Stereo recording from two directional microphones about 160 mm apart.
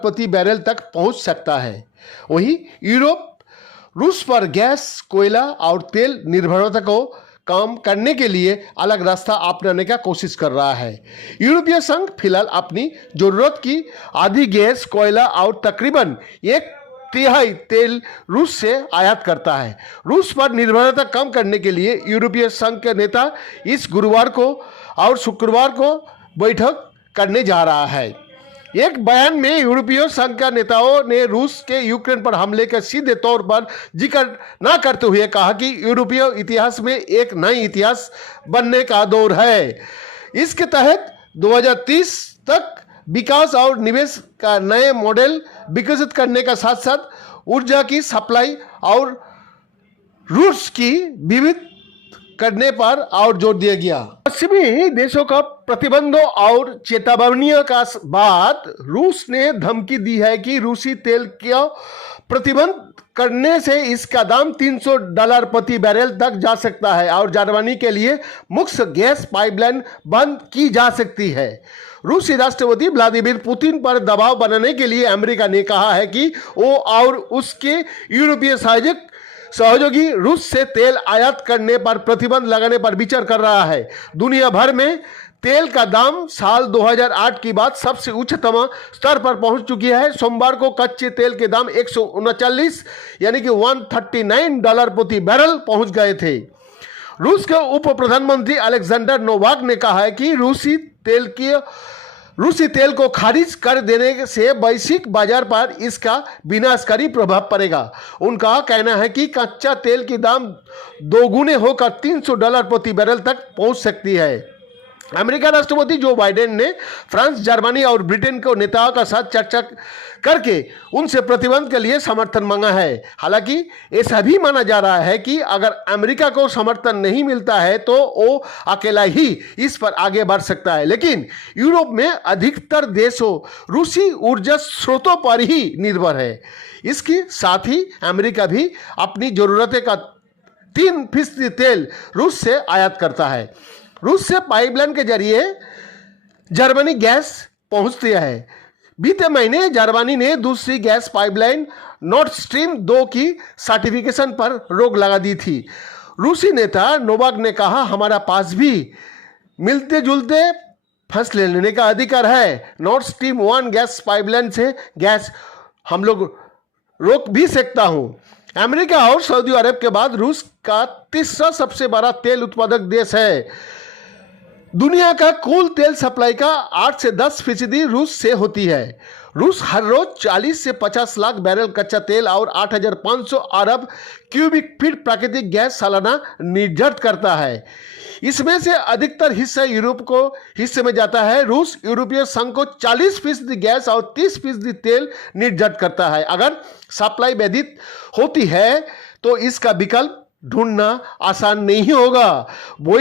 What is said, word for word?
प्रति बैरल तक पहुंच सकता है। वहीं यूरोप रूस पर गैस, कोयला और तेल निर्भरता को कम करने के लिए अलग रास्ता अपनाने का कोशिश कर रहा है। यूरोपीय संघ फिलहाल अपनी जरूरत की आधी गैस, कोयला और तकरीबन एक तिहाई तेल रूस से आयात करता है। रूस पर निर्भरता कम करने के लिए यूरोपीय संघ के नेता इस गुरुवार को और शुक्रवार को बैठक करने जा रहा है। एक बयान में यूरोपीय संघ के नेताओं ने रूस के यूक्रेन पर हमले के सीधे तौर पर जिक्र न करते हुए कहा कि यूरोपीय इतिहास में एक नई इतिहास बनने का दौर है। इसके तहत दो हज़ार तीस तक विकास और निवेश का नए मॉडल विकसित करने का साथ साथ ऊर्जा की सप्लाई और रूट्स की विविध करने पर और जोर दिया गया। पश्चिमी देशों का प्रतिबंधों और चेतावनियों का बाद रूस ने धमकी दी है कि रूसी तेल का प्रतिबंध करने से इसका दाम तीन सौ डॉलर प्रति बैरल तक जा सकता है और जर्मनी के लिए मुख्य गैस पाइपलाइन बंद की जा सकती है। रूसी राष्ट्रपति व्लादिमीर पुतिन पर दबाव बनाने के लिए अमेरिका ने कहा है कि वो और उसके यूरोपीय सहयोगी सहयोगी रूस से तेल आयात करने पर प्रतिबंध लगाने पर विचार कर रहा है। दुनिया भर में तेल का दाम साल दो हज़ार आठ की बाद सबसे उच्चतम स्तर पर पहुंच चुकी है। सोमवार को कच्चे तेल के दाम एक सौ उनचालीस यानी कि एक सौ उनतालीस डॉलर प्रति बैरल पहुंच गए थे। रूस के उप प्रधानमंत्री अलेक्जेंडर नोवाक ने कहा है कि रूसी तेल की रूसी तेल को खारिज कर देने से वैश्विक बाजार पर इसका विनाशकारी प्रभाव पड़ेगा। उनका कहना है कि कच्चा तेल की दाम दोगुने होकर तीन सौ डॉलर प्रति बैरल तक पहुंच सकती है। अमेरिका राष्ट्रपति जो बाइडेन ने फ्रांस, जर्मनी और ब्रिटेन के नेताओं का साथ चर्चा करके उनसे प्रतिबंध के लिए समर्थन मांगा है। हालांकि ऐसा भी माना जा रहा है कि अगर अमेरिका को समर्थन नहीं मिलता है तो वो अकेला ही इस पर आगे बढ़ सकता है। लेकिन यूरोप में अधिकतर देशों रूसी ऊर्जा स्रोतों पर ही निर्भर है। इसके साथ ही अमेरिका भी अपनी जरूरतें का तीन फीसदी तेल रूस से आयात करता है। रूस से पाइपलाइन के जरिए जर्मनी गैस पहुंचती है। बीते महीने जर्मनी ने दूसरी गैस पाइपलाइन नॉर्ड स्ट्रीम दो की सर्टिफिकेशन पर रोक लगा दी थी। रूसी नेता नोवाक ने कहा, हमारा पास भी मिलते जुलते फैसले लेने का अधिकार है। Nord stream one gas pipeline से गैस हम लोग रोक भी सकता हूँ। अमेरिका और सऊदी अरब के बाद रूस का तीसरा सबसे बड़ा तेल उत्पादक देश है। दुनिया का कुल तेल सप्लाई का आठ से दस फीसदी रूस से होती है। रूस हर रोज चालीस से पचास लाख बैरल कच्चा तेल और आठ हज़ार पाँच सौ अरब क्यूबिक फीट प्राकृतिक गैस सालाना निर्यात करता है। इसमें से अधिकतर हिस्सा यूरोप को हिस्से में जाता है। रूस यूरोपीय संघ को चालीस फीसदी गैस और तीस फीसदी तेल निर्यात करता है। अगर सप्लाई बाधित होती है तो इसका विकल्प ढूंढना आसान नहीं होगा।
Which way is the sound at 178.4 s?
25° left (ahead or behind).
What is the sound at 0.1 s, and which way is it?
A man's voice, 25° left (ahead or behind).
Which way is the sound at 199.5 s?
30° left (ahead or behind).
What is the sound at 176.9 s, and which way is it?
A man's voice, 30° left (ahead or behind).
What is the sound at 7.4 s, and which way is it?
A man's voice, 40° left (ahead or behind).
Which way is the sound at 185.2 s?
25° left (ahead or behind).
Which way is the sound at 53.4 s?
25° left (ahead or behind).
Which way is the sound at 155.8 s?
35° left (ahead or behind).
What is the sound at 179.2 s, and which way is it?
A man's voice, 45° left (ahead or behind).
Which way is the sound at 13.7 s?
45° left (ahead or behind).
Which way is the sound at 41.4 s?
45° left (ahead or behind).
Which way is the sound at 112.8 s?
30° left (ahead or behind).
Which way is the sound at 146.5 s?
30° left (ahead or behind).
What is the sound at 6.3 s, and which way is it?
A man's voice, 30° left (ahead or behind).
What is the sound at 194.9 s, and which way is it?
Speech, 35° left (ahead or behind).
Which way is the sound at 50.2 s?
45° left (ahead or behind).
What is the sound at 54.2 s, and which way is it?
Speech, 35° left (ahead or behind).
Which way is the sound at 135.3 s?
30° left (ahead or behind).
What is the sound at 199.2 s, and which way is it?
A man's voice, 45° left (ahead or behind).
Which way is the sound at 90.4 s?
30° left (ahead or behind).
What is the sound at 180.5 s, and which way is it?
Speech, 30° left (ahead or behind).